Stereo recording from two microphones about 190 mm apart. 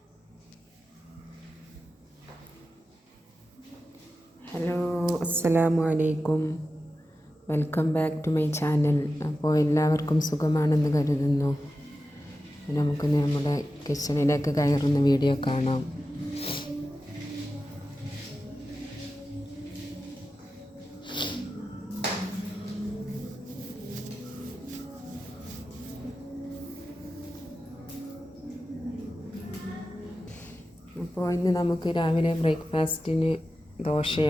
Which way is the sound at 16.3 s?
30° left (ahead or behind).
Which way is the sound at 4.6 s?
10° left (ahead or behind).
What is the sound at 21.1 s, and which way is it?
Music, 25° left (ahead or behind).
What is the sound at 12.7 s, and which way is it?
A woman's voice, 20° left (ahead or behind).